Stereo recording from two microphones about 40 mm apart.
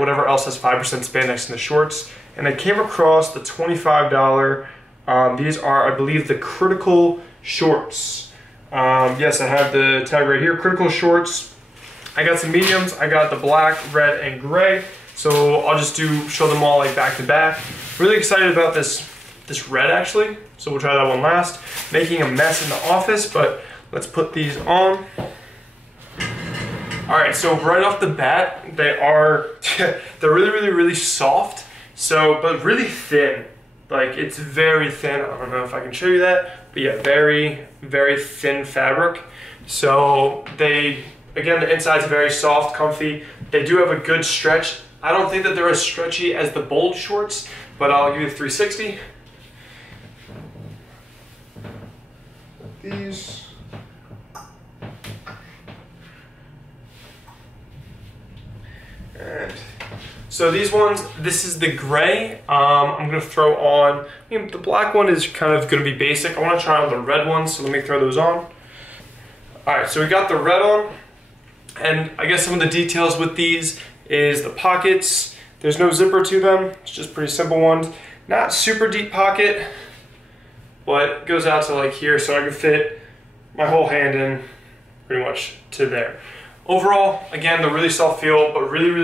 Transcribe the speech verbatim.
whatever else has five percent spandex in the shorts. And I came across the twenty-five dollar, um, these are, I believe, the Critical shorts. Um, yes, I have the tag right here, Critical shorts. I got some mediums, I got the black, red, and gray. So I'll just do show them all like back to back. Really excited about this, this red actually. So we'll try that one last. Making a mess in the office, but let's put these on. All right, so right off the bat, they are, they're really, really, really soft. So, but really thin. Like, it's very thin. I don't know if I can show you that, but yeah, very, very thin fabric. So they, again, the inside's very soft, comfy. They do have a good stretch. I don't think that they're as stretchy as the Bold shorts, but I'll give you the three sixty. These. And so these ones, this is the gray. Um, I'm gonna throw on, I mean, the black one is kind of gonna be basic. I wanna try on the red ones, so let me throw those on. All right, so we got the red on, and I guess some of the details with these is the pockets. There's no zipper to them, it's just pretty simple ones. Not super deep pocket, but it goes out to like here, so I can fit my whole hand in pretty much to there. Overall, again, the really soft feel, but really, really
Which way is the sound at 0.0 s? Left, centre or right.
Centre.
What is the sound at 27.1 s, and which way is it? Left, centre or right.
Speech, centre.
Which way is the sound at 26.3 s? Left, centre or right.
Centre.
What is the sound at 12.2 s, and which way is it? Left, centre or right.
Speech, centre.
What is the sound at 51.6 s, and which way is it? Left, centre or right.
Cupboard open or close, centre.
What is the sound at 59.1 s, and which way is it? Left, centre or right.
Speech, centre.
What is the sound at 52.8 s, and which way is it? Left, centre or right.
Speech, centre.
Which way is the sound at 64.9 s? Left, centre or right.
Centre.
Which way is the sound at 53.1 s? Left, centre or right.
Centre.